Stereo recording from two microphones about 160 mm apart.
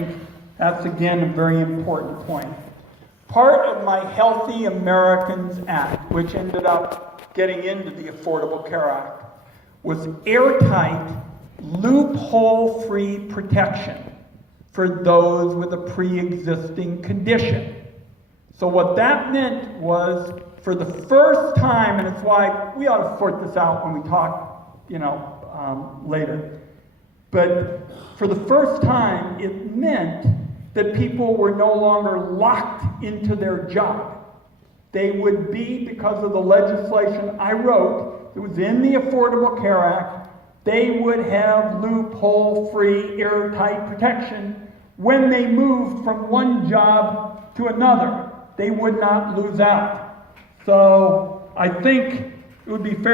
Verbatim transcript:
That's, again, a very important point. Part of my Healthy Americans Act, which ended up getting into the Affordable Care Act, was airtight, loophole-free protection for those with a pre-existing condition. So what that meant was, for the first time, and it's why we ought to sort this out when we talk, you know, um, later, but for the first time, it meant that people were no longer locked into their job. They would be, because of the legislation I wrote, it was in the Affordable Care Act, they would have loophole-free, airtight protection when they moved from one job to another. They would not lose out. So I think it would be fair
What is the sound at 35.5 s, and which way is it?
A man's voice, 60° right (ahead or behind).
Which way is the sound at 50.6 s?
65° right (ahead or behind).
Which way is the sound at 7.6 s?
60° right (ahead or behind).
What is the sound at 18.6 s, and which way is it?
A man's voice, 50° right (ahead or behind).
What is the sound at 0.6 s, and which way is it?
A man's voice, 60° right (ahead or behind).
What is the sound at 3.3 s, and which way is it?
A man's voice, 50° right (ahead or behind).